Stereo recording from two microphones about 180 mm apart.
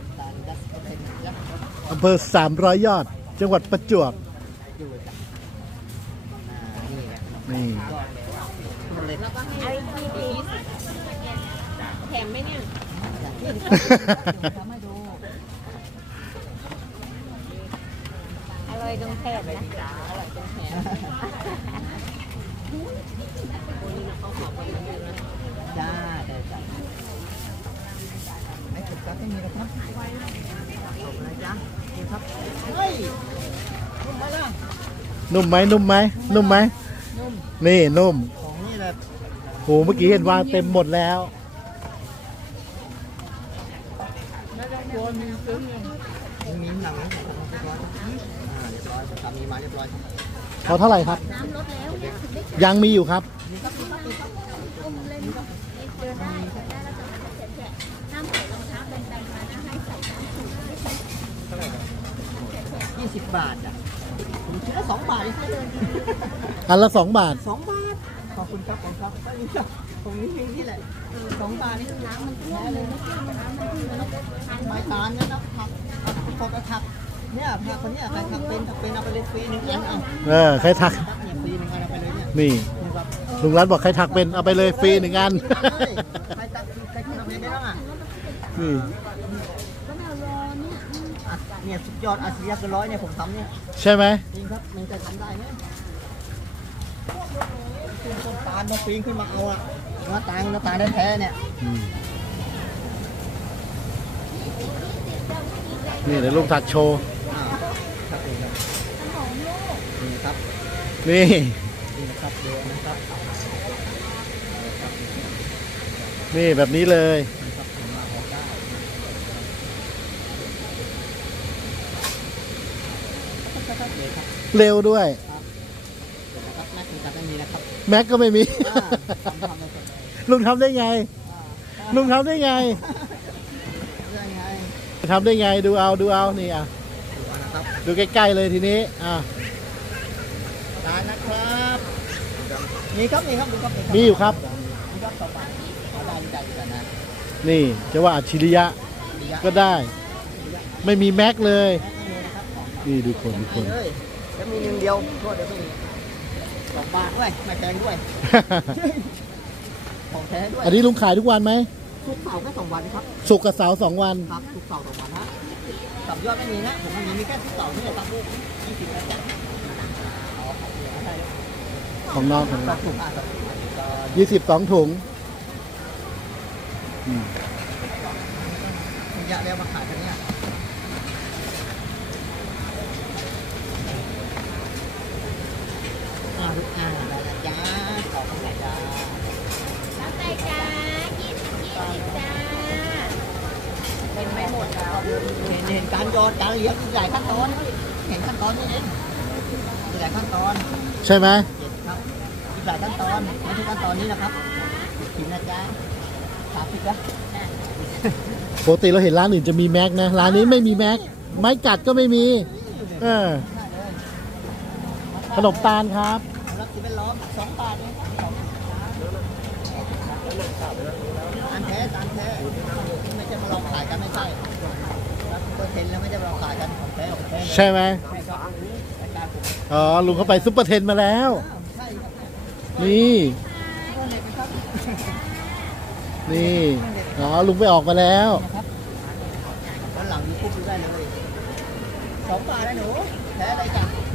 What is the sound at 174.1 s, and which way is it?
Speech, 20° right (ahead or behind).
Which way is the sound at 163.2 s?
45° right (ahead or behind).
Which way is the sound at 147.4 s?
5° right (ahead or behind).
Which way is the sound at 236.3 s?
20° right (ahead or behind).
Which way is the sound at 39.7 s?
15° right (ahead or behind).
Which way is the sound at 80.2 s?
10° right (ahead or behind).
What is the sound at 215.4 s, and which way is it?
Speech, 5° right (ahead or behind).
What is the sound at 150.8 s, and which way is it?
Speech, centre (ahead or behind).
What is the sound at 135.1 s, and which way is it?
Speech, 5° right (ahead or behind).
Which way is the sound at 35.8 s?
15° right (ahead or behind).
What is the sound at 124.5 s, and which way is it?
Speech, 20° right (ahead or behind).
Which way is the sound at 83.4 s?
15° right (ahead or behind).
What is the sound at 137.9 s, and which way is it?
Speech, 5° left (ahead or behind).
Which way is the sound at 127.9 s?
20° right (ahead or behind).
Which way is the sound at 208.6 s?
20° right (ahead or behind).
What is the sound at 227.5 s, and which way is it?
Speech, centre (ahead or behind).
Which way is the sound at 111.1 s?
5° right (ahead or behind).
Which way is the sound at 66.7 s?
30° right (ahead or behind).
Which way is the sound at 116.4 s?
Centre (ahead or behind).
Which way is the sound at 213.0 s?
10° right (ahead or behind).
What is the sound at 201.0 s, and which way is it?
Speech, 25° right (ahead or behind).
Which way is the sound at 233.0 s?
15° right (ahead or behind).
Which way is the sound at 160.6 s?
25° right (ahead or behind).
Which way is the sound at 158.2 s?
10° right (ahead or behind).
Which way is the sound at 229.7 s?
5° left (ahead or behind).